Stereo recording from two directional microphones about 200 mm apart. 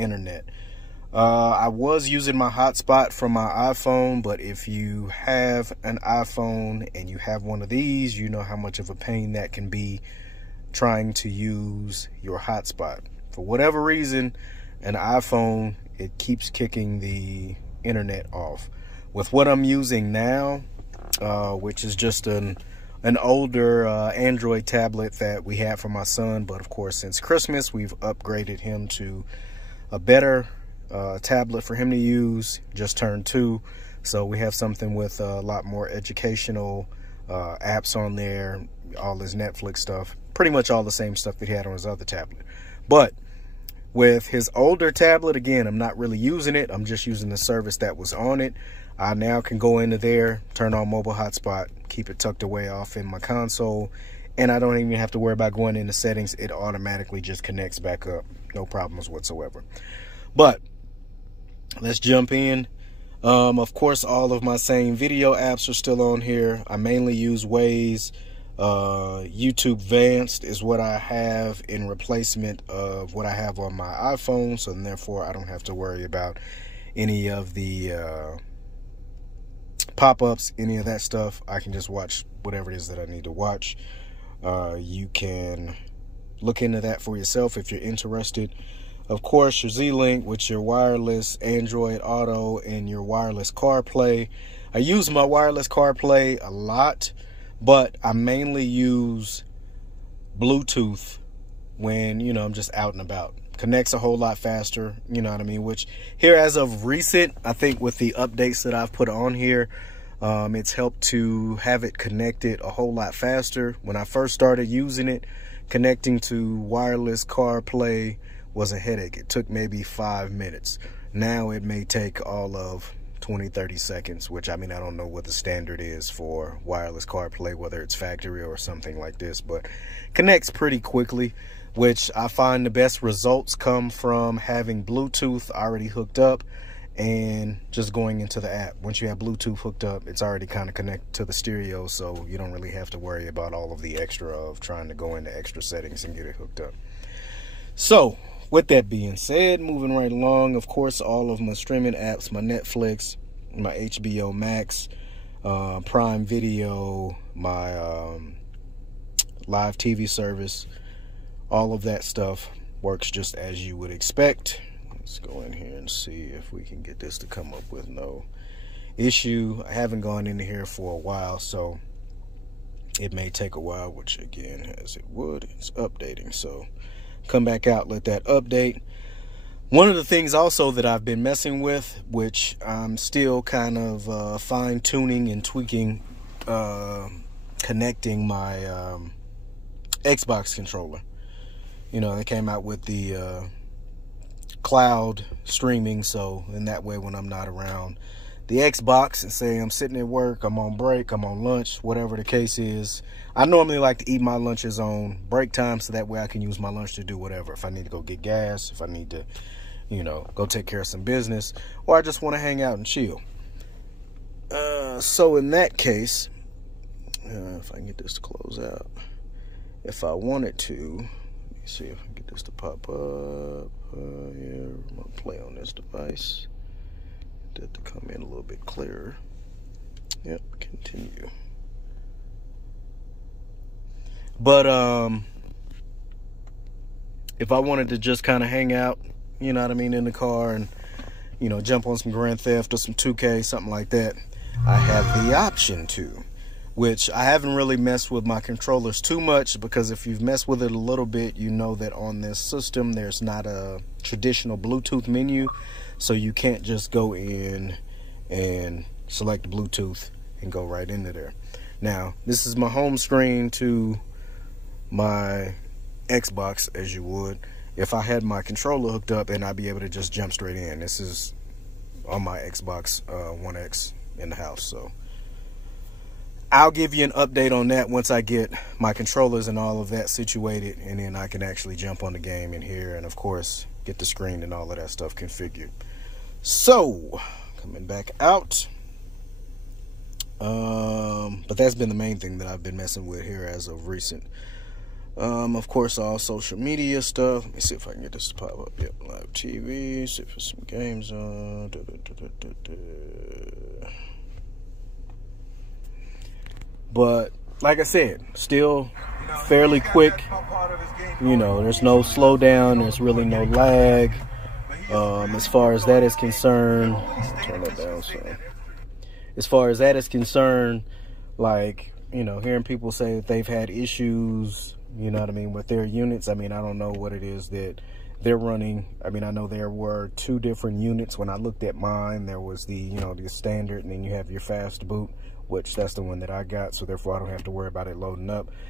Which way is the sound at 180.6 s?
20° right (ahead or behind).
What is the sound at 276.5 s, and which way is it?
A man's voice, 15° right (ahead or behind).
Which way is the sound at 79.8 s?
20° right (ahead or behind).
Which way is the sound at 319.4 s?
5° right (ahead or behind).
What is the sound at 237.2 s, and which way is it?
Speech, 10° right (ahead or behind).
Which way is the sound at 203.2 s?
20° right (ahead or behind).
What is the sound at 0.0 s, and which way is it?
A man's voice, 20° right (ahead or behind).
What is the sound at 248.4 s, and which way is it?
Speech, 20° right (ahead or behind).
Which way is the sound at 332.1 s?
15° right (ahead or behind).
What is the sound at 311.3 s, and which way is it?
Speech, 15° right (ahead or behind).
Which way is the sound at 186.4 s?
10° right (ahead or behind).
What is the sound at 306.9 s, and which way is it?
Speech, 15° right (ahead or behind).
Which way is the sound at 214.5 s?
20° right (ahead or behind).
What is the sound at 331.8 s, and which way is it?
Speech, 30° right (ahead or behind).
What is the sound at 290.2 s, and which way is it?
Speech, 25° right (ahead or behind).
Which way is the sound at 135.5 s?
15° right (ahead or behind).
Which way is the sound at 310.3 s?
45° left (ahead or behind).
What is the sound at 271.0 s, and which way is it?
A man's voice, 10° right (ahead or behind).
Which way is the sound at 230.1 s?
25° right (ahead or behind).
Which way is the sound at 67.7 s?
25° right (ahead or behind).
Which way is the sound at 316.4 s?
10° right (ahead or behind).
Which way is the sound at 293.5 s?
20° right (ahead or behind).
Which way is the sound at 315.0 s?
5° right (ahead or behind).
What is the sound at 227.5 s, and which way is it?
Speech, 15° right (ahead or behind).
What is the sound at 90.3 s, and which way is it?
Speech, 30° right (ahead or behind).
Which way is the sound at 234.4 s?
15° right (ahead or behind).